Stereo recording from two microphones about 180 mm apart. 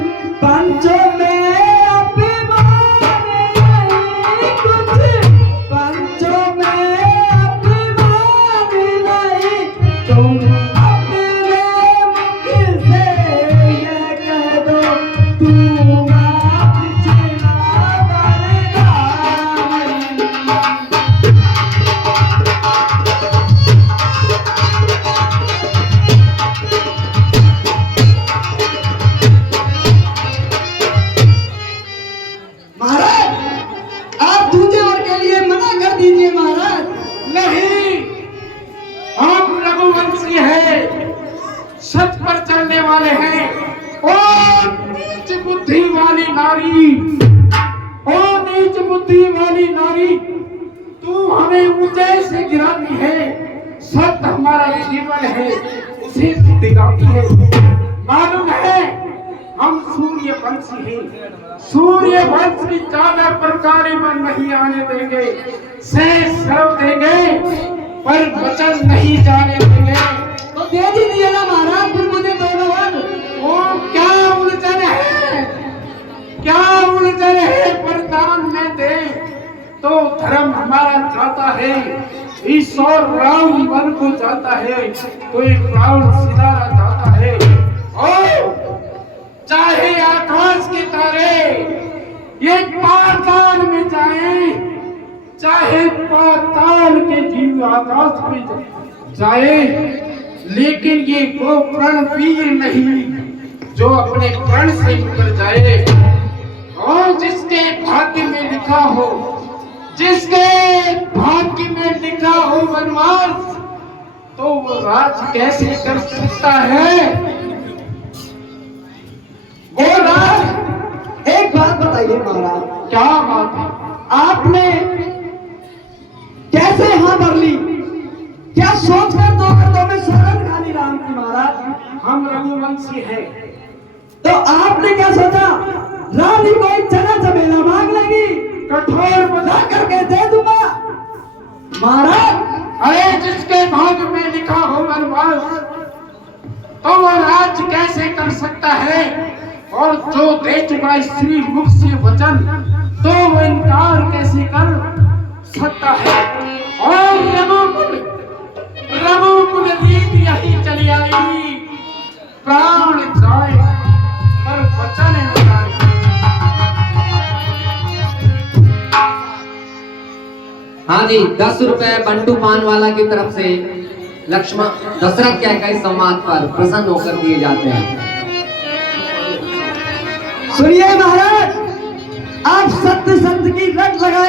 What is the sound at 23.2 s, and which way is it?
Music, 40° right (ahead or behind).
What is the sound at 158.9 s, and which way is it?
Speech, 30° right (ahead or behind).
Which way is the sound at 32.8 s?
45° right (ahead or behind).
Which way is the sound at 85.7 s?
35° right (ahead or behind).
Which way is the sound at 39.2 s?
45° right (ahead or behind).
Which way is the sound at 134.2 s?
35° right (ahead or behind).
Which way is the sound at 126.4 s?
40° right (ahead or behind).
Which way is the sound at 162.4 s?
30° right (ahead or behind).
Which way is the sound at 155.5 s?
30° right (ahead or behind).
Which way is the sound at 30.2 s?
45° right (ahead or behind).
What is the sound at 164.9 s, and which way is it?
Music, 30° right (ahead or behind).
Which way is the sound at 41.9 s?
35° right (ahead or behind).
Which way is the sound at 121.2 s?
35° right (ahead or behind).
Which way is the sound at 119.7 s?
35° right (ahead or behind).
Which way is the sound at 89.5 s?
40° right (ahead or behind).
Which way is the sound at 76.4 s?
35° right (ahead or behind).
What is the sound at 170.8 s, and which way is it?
A man's voice, 25° right (ahead or behind).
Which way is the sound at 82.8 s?
35° right (ahead or behind).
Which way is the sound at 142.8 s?
25° right (ahead or behind).